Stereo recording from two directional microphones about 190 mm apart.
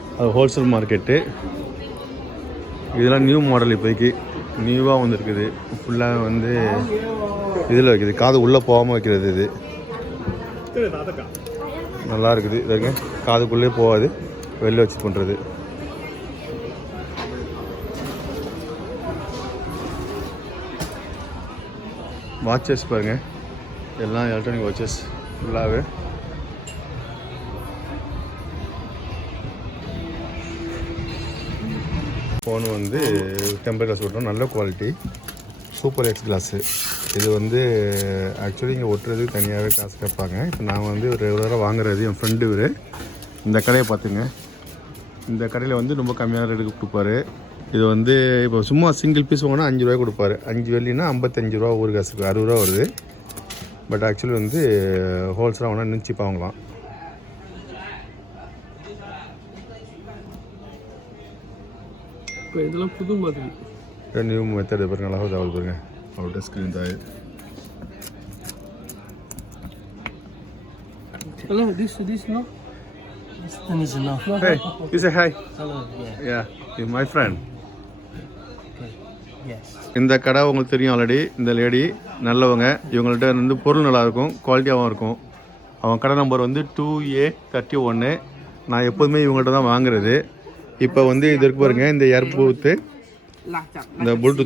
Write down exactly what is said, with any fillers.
அது wholesale market. இதெல்லாம் new model இப்போதைக்கு நியூவாக வந்துருக்குது. ஃபுல்லாக வந்து இதில் வைக்குது, காது உள்ளே போகாமல் வைக்கிறது. இது நல்லா இருக்குது. இதுங்க காதுக்குள்ளே போகாது, வெளில வச்சு பண்ணுறது. வாட்சஸ் பாருங்கள், எல்லாம் எலக்ட்ரானிக் வாட்சஸ் ஃபுல்லாகவே. ஃபோன் வந்து டெம்பர் கிளாஸ் ஓட்டுறோம், நல்ல குவாலிட்டி, சூப்பர் எக்ஸ் கிளாஸு. இது வந்து ஆக்சுவலி இங்கே ஒட்டுறதுக்கு தனியாகவே காசு கேட்பாங்க. இப்போ நான் வந்து ஒரு ரெகுலராக வாங்குறது என் ஃப்ரெண்டு இவர். இந்த கடையை பார்த்துங்க, இந்த கடையில் வந்து ரொம்ப கம்மியான ரேட்டுக்கு கொடுப்பாரு. இது வந்து இப்போ சும்மா சிங்கிள் பீஸ் வாங்கினா அஞ்சு ரூபாய் கொடுப்பாரு. அஞ்சு வெள்ளினா ஐம்பத்தஞ்சு ரூபா ஒரு காசுக்கு அறுபது ரூபா வருது. பட் ஆக்சுவலி வந்து ஹோல்சேலாக வாங்கினா இன்னும் சீப்பாக வாங்கலாம். இப்போ இதெல்லாம் புது மாதிரி நியூ மெத்தட் பாருங்க, அழகாக தேவை பாருங்க. அவுட்டர் ஸ்க்ரீன் தாய் hello this this no this one is enough. Hey, you say hi. Hello. Yeah, yeah, you're my friend. Okay. Yes. இந்த கடை உங்களுக்கு தெரியும் ஆல்ரெடி. இந்த லேடி நல்லவங்க, இவங்கள்ட்ட வந்து பொருள் நல்லாயிருக்கும், குவாலிட்டியாகவும் இருக்கும். அவங்க கடை நம்பர் வந்து டூ ஏ தேர்ட்டி ஒன்று. நான் எப்போதுமே இவங்கள்ட்ட தான் வாங்குறது. இப்போ வந்து இது இருக்கு பாருங்க, இந்த ஏர்பூத்து, இந்த ப்ளூடூத்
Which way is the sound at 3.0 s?
10° left (ahead or behind).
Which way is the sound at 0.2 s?
5° right (ahead or behind).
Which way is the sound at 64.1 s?
15° left (ahead or behind).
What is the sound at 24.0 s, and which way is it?
A man's voice, centre (ahead or behind).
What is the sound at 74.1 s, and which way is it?
Speech, 10° left (ahead or behind).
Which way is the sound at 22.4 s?
10° left (ahead or behind).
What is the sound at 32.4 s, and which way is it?
Speech, 10° left (ahead or behind).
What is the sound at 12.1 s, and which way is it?
Speech, 10° left (ahead or behind).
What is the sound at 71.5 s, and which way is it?
Speech, 30° right (ahead or behind).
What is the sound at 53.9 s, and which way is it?
Speech, 15° left (ahead or behind).